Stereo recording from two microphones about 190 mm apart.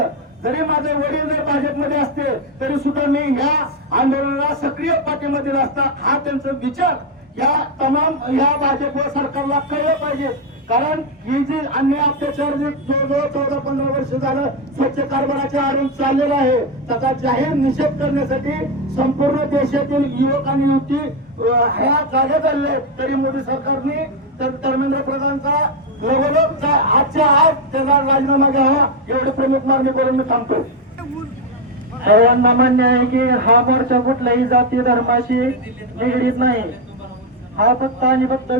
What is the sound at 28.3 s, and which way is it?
A man's voice, 55° right (ahead or behind).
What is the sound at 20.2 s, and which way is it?
A man's voice, 55° right (ahead or behind).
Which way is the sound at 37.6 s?
55° right (ahead or behind).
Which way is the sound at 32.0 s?
55° right (ahead or behind).